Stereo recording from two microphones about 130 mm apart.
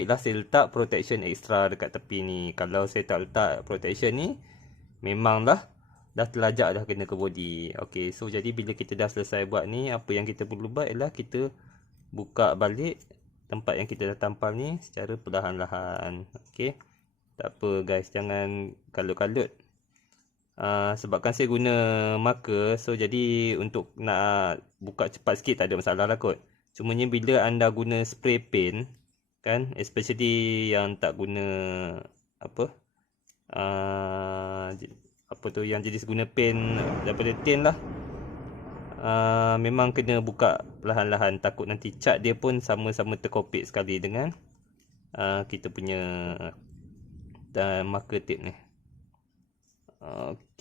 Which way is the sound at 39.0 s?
45° left (ahead or behind).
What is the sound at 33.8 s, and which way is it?
Mantra, 45° left (ahead or behind).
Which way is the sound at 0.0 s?
40° left (ahead or behind).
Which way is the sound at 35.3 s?
40° left (ahead or behind).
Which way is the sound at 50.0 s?
45° left (ahead or behind).